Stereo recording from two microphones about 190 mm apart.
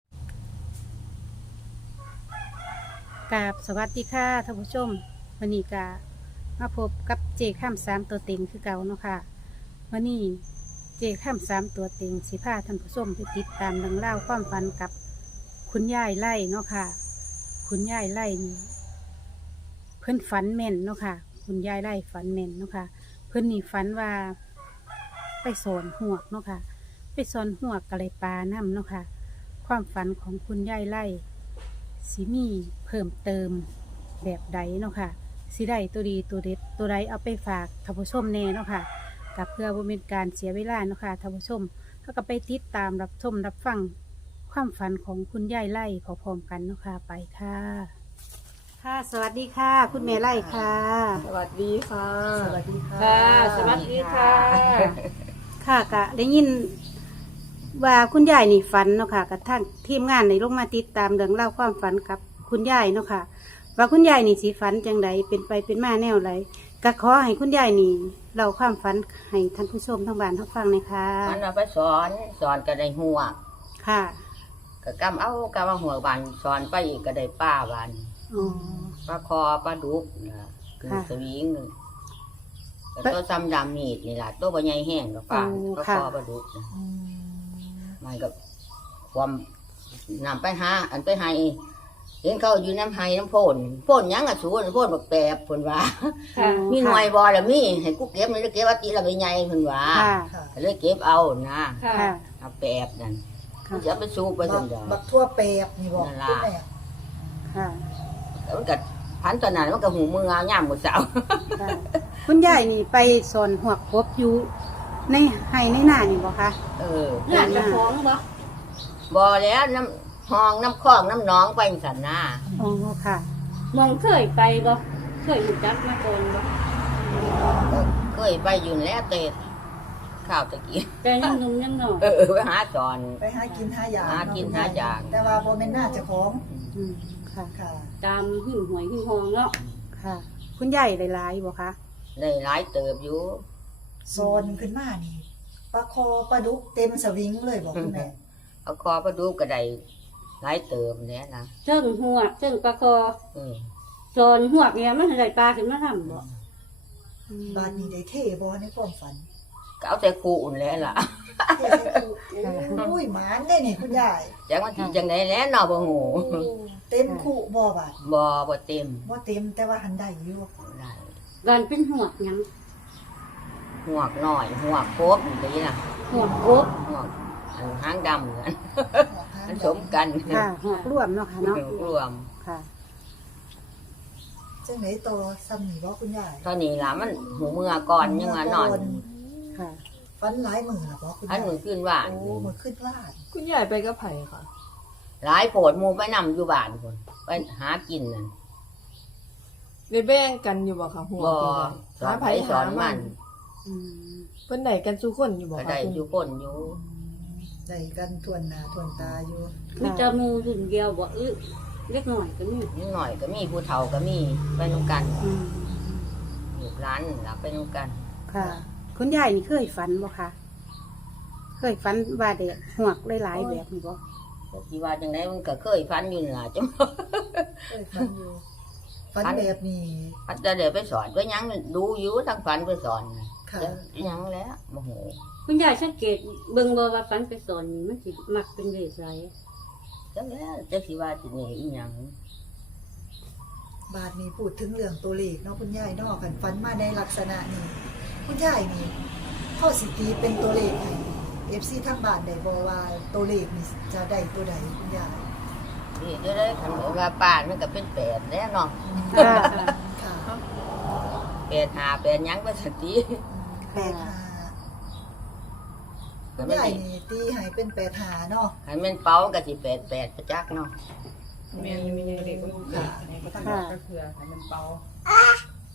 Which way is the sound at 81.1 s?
5° right (ahead or behind).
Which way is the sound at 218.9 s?
15° right (ahead or behind).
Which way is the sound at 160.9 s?
5° right (ahead or behind).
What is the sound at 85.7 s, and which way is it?
A woman's voice, 15° right (ahead or behind).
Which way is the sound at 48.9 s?
10° right (ahead or behind).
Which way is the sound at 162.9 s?
65° right (ahead or behind).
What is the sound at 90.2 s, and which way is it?
A woman's voice, centre (ahead or behind).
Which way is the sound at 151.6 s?
45° right (ahead or behind).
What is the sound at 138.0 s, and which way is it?
A woman's voice, 45° right (ahead or behind).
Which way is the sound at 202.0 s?
25° left (ahead or behind).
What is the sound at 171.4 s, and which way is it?
A woman's voice, 45° right (ahead or behind).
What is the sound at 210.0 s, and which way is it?
A woman's voice, 45° right (ahead or behind).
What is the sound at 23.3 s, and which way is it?
Speech, 5° right (ahead or behind).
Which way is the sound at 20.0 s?
5° right (ahead or behind).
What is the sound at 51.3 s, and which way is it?
Speech, 25° left (ahead or behind).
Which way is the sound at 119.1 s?
Centre (ahead or behind).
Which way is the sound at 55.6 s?
10° right (ahead or behind).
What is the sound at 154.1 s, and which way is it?
A woman's voice, 45° right (ahead or behind).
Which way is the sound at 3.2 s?
5° right (ahead or behind).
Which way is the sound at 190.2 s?
70° right (ahead or behind).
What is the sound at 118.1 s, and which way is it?
A woman's voice, 45° right (ahead or behind).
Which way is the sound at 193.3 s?
20° left (ahead or behind).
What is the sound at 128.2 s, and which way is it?
A woman's voice, centre (ahead or behind).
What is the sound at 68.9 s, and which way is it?
A woman's voice, 10° right (ahead or behind).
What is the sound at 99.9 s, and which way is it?
Speech, 15° right (ahead or behind).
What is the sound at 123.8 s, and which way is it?
A woman's voice, 45° right (ahead or behind).